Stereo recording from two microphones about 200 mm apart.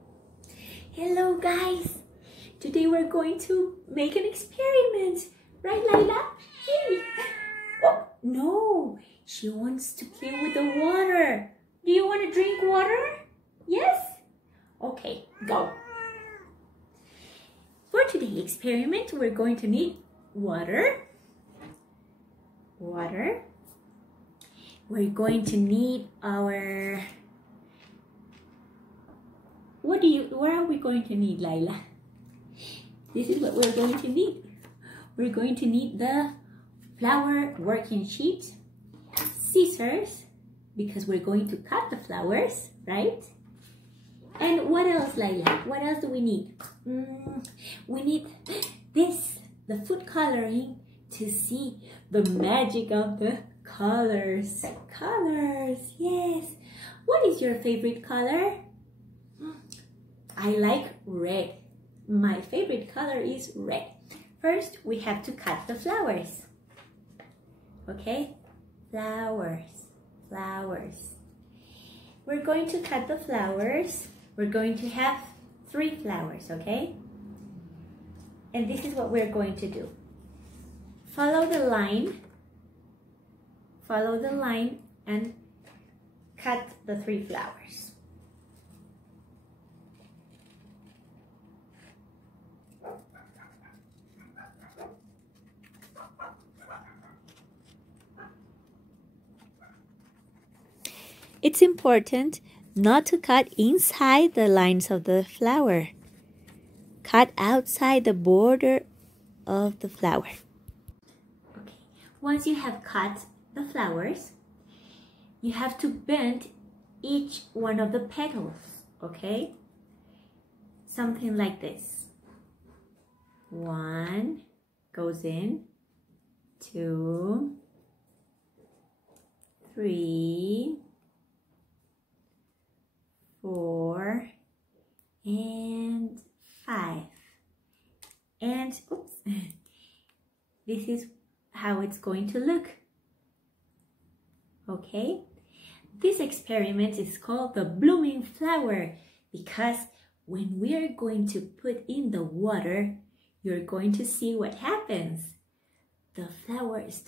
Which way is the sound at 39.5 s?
20° right (ahead or behind).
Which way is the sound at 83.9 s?
10° right (ahead or behind).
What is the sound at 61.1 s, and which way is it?
Speech, 10° right (ahead or behind).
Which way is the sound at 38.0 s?
15° right (ahead or behind).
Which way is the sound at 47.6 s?
25° right (ahead or behind).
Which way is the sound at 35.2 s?
25° right (ahead or behind).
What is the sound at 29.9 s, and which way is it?
A woman's voice, 30° right (ahead or behind).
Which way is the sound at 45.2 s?
15° right (ahead or behind).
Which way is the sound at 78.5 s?
10° right (ahead or behind).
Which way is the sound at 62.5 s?
20° right (ahead or behind).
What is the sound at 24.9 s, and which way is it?
Speech, centre (ahead or behind).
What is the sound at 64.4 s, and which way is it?
Speech, 5° right (ahead or behind).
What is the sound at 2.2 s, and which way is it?
A woman's voice, centre (ahead or behind).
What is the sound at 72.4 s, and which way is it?
A woman's voice, 10° right (ahead or behind).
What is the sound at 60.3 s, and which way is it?
Speech, 20° right (ahead or behind).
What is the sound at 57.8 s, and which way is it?
Speech, 15° right (ahead or behind).